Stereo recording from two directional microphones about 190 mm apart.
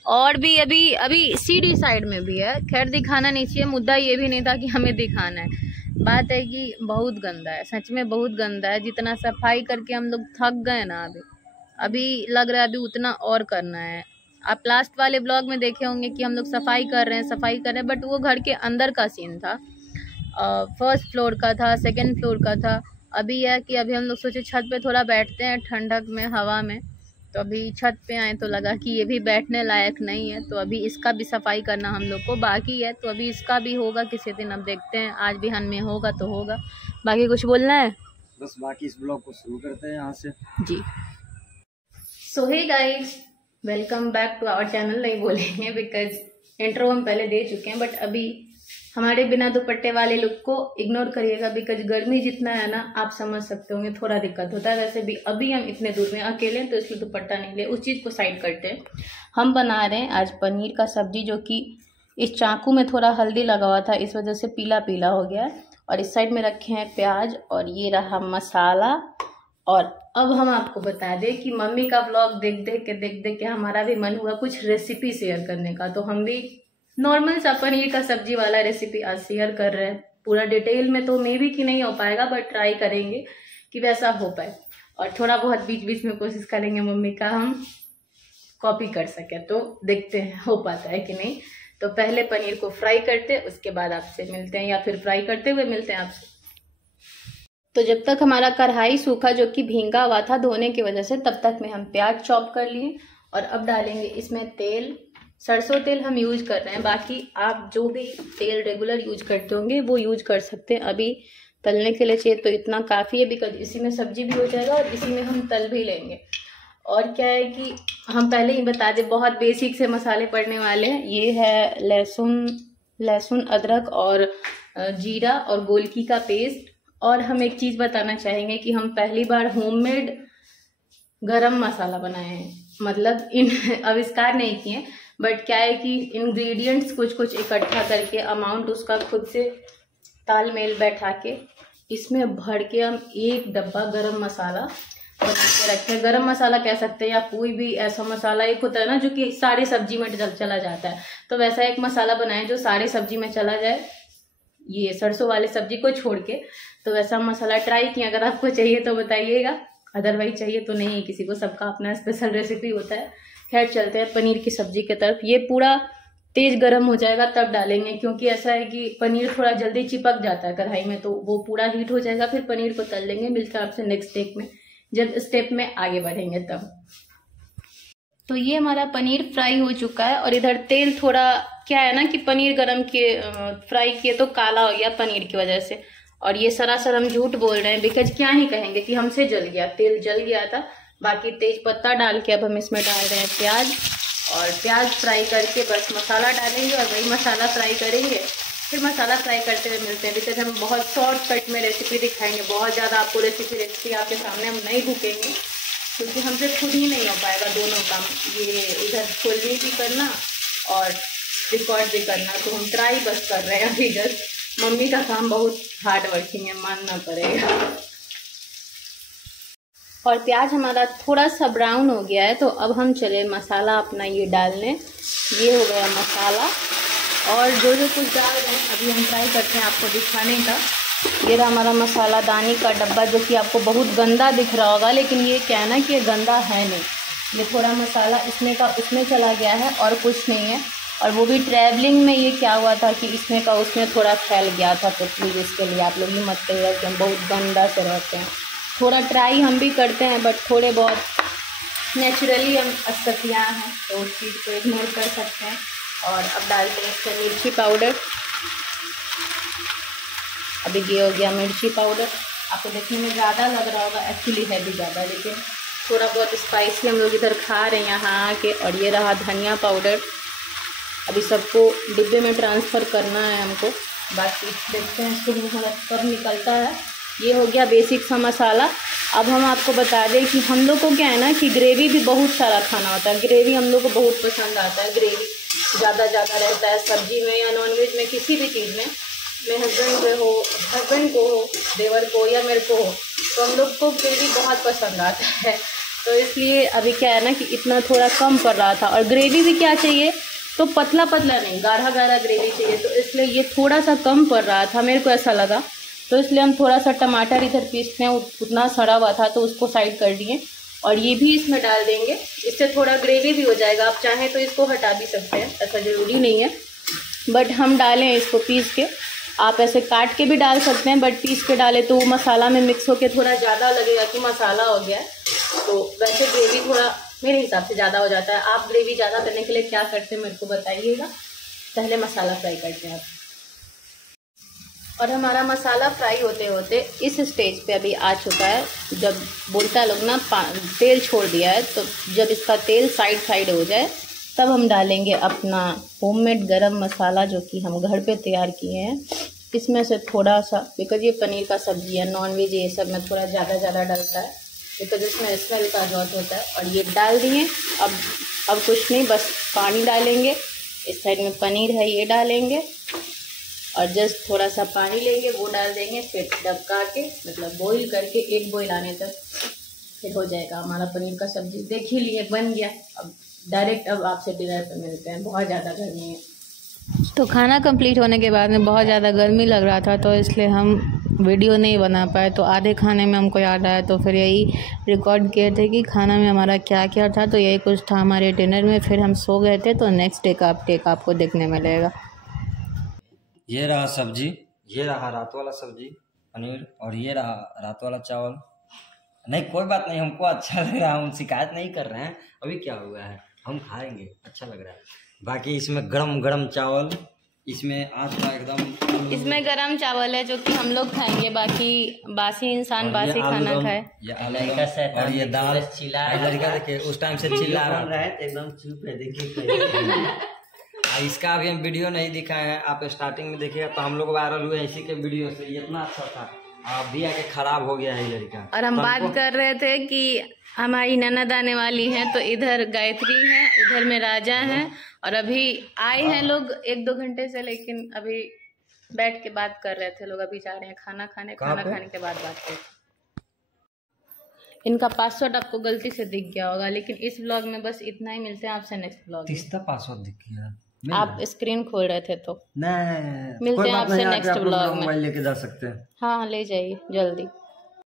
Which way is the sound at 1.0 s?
25° left (ahead or behind).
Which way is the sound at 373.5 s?
10° left (ahead or behind).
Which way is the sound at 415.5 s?
20° left (ahead or behind).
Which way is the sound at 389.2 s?
45° right (ahead or behind).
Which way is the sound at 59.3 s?
Centre (ahead or behind).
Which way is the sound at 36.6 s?
35° left (ahead or behind).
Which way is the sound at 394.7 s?
15° left (ahead or behind).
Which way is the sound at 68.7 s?
Centre (ahead or behind).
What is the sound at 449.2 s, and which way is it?
Speech, 40° left (ahead or behind).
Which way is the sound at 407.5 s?
50° left (ahead or behind).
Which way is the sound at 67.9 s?
5° left (ahead or behind).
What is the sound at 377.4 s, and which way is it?
Speech, 50° right (ahead or behind).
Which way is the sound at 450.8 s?
5° left (ahead or behind).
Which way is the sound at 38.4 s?
5° left (ahead or behind).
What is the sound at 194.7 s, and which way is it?
Frying, 15° left (ahead or behind).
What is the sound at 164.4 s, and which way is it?
Speech, 15° right (ahead or behind).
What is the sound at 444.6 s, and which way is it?
A woman's voice, 20° left (ahead or behind).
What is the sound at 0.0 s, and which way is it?
Speech, 5° left (ahead or behind).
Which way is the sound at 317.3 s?
5° right (ahead or behind).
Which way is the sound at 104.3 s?
15° left (ahead or behind).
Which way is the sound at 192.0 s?
Centre (ahead or behind).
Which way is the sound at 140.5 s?
10° left (ahead or behind).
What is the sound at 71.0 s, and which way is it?
A woman's voice, 10° left (ahead or behind).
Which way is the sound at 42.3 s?
10° left (ahead or behind).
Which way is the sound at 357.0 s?
Centre (ahead or behind).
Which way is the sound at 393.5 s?
45° left (ahead or behind).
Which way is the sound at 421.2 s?
55° left (ahead or behind).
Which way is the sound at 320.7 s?
5° right (ahead or behind).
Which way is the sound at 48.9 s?
10° left (ahead or behind).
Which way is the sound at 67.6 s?
20° right (ahead or behind).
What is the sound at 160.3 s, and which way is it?
A woman's voice, 5° left (ahead or behind).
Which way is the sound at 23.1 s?
10° left (ahead or behind).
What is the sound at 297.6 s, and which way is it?
Stir, 15° right (ahead or behind).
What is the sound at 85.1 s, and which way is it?
A woman's voice, 10° left (ahead or behind).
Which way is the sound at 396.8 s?
30° left (ahead or behind).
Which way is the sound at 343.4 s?
5° right (ahead or behind).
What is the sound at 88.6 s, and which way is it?
A woman's voice, 10° left (ahead or behind).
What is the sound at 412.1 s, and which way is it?
A man's voice, 5° left (ahead or behind).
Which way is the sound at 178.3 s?
5° left (ahead or behind).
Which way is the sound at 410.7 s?
20° left (ahead or behind).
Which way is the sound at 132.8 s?
5° left (ahead or behind).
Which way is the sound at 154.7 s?
5° left (ahead or behind).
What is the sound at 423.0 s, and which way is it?
A man's voice, 10° left (ahead or behind).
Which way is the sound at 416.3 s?
50° left (ahead or behind).